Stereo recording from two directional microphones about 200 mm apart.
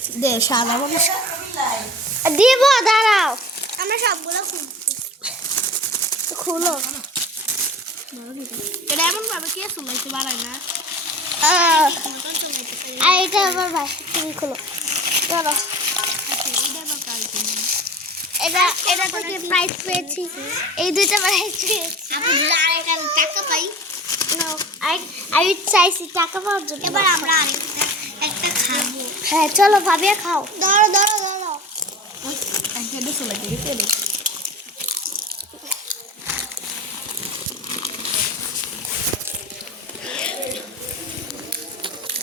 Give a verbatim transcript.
দে সাদা মানুষ দিব দাঁড়াও আমরা সবগুলো খুলো এটা এমন ভাবে কে চলাইতে পারে না আর এটা আবার ভাই তুমি খুলো চলো এটা এটা থেকে প্রাইজ পেয়েছি এই দুইটা প্রাইজ পেয়েছি আমি আরেকটা টাকা পাই না আমি চাইছি টাকা পাওয়ার জন্য এবার আমরা আরেকটা একটা খাবো হ্যাঁ চলো ভাবিয়া খাও ধরো ধরো ধরো একটা দে চলে গেছে দে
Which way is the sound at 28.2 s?
55° right (ahead or behind).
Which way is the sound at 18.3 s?
5° right (ahead or behind).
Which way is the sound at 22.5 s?
60° right (ahead or behind).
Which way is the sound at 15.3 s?
15° right (ahead or behind).